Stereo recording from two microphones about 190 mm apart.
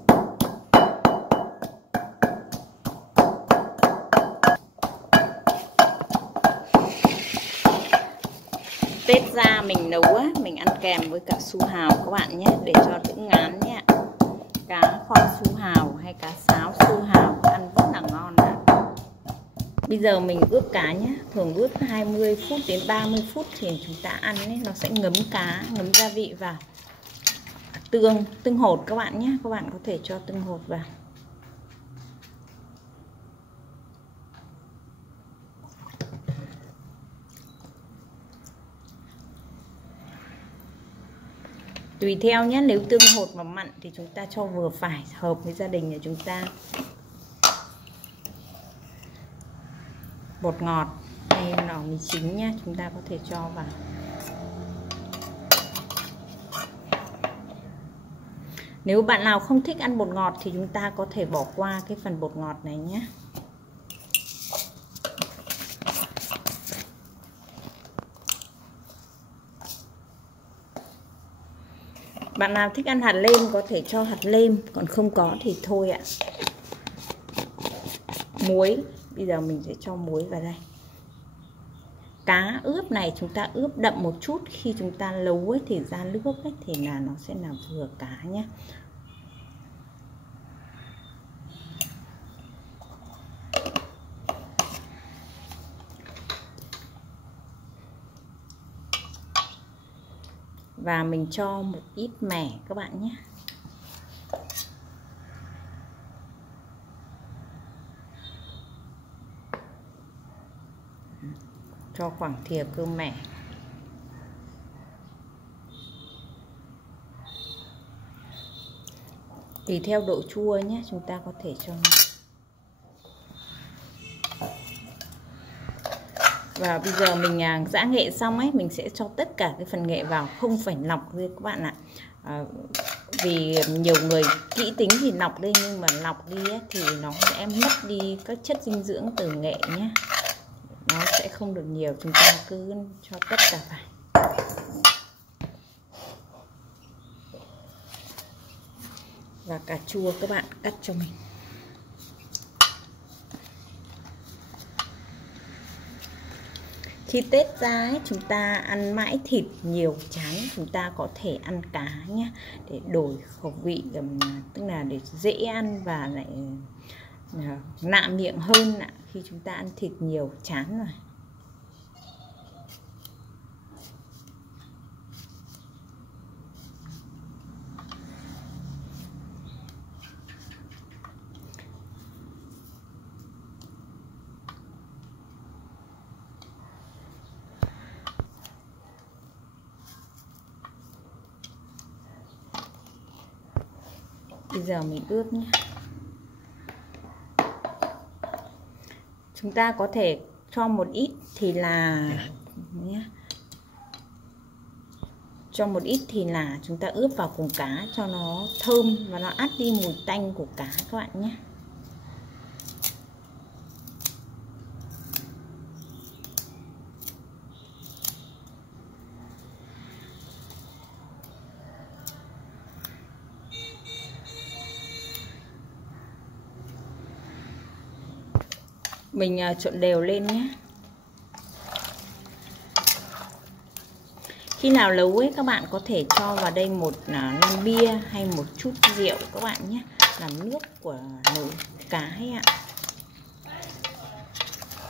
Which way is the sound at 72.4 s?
Centre (ahead or behind).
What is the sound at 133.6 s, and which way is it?
Cutlery, 5° right (ahead or behind).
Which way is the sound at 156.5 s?
15° left (ahead or behind).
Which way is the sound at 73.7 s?
20° left (ahead or behind).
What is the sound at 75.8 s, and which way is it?
Speech, 10° left (ahead or behind).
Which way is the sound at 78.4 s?
5° left (ahead or behind).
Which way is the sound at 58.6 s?
5° right (ahead or behind).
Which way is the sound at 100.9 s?
Centre (ahead or behind).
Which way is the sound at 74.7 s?
45° left (ahead or behind).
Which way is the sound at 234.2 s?
5° left (ahead or behind).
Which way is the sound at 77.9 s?
20° left (ahead or behind).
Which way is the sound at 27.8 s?
Centre (ahead or behind).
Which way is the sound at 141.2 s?
5° right (ahead or behind).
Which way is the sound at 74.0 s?
30° left (ahead or behind).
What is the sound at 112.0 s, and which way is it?
Speech, 5° right (ahead or behind).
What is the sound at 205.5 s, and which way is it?
A woman's voice, 5° left (ahead or behind).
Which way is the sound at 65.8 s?
45° left (ahead or behind).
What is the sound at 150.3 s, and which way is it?
Speech, 50° left (ahead or behind).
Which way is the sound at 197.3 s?
50° left (ahead or behind).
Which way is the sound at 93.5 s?
45° left (ahead or behind).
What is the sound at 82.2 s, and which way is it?
A woman's voice, 5° right (ahead or behind).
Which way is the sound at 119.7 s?
5° right (ahead or behind).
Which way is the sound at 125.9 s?
Centre (ahead or behind).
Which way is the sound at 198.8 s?
15° left (ahead or behind).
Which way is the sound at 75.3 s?
20° left (ahead or behind).